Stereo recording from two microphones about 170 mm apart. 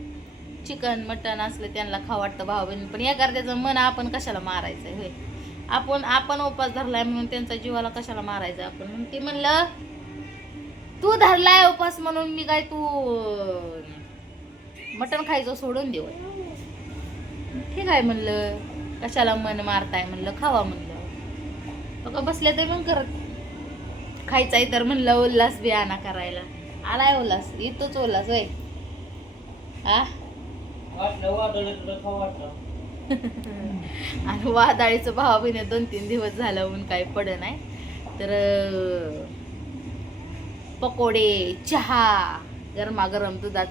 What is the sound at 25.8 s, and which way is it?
A woman's voice, centre (ahead or behind).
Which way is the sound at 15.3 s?
Centre (ahead or behind).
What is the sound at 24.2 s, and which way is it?
A woman's voice, 10° right (ahead or behind).